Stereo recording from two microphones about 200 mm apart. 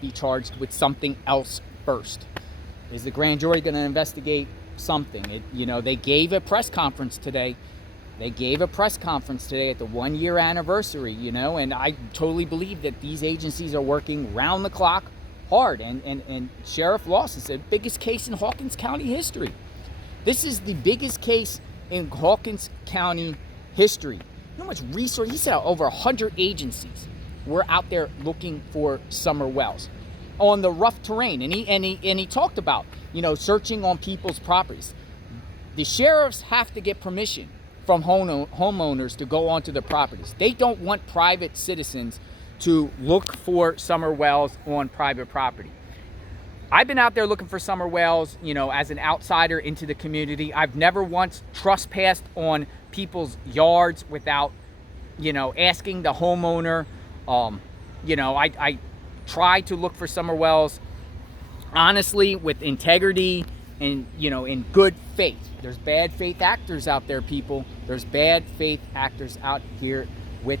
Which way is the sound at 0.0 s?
20° left (ahead or behind).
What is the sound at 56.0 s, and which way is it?
Speech, centre (ahead or behind).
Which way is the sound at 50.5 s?
Centre (ahead or behind).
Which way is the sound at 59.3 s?
Centre (ahead or behind).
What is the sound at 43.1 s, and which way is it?
Speech, 10° left (ahead or behind).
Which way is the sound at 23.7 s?
20° left (ahead or behind).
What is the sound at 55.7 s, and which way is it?
Speech, 15° left (ahead or behind).